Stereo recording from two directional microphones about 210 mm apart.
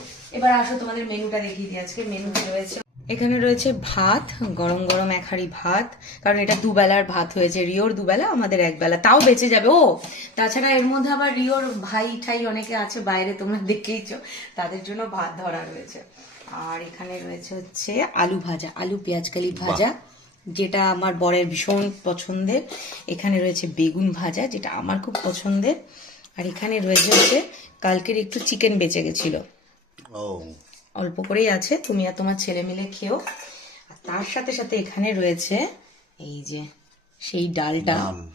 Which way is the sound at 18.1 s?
35° left (ahead or behind).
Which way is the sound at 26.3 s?
35° left (ahead or behind).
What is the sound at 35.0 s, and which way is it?
Speech, 35° left (ahead or behind).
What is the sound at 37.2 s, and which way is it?
Speech, 25° left (ahead or behind).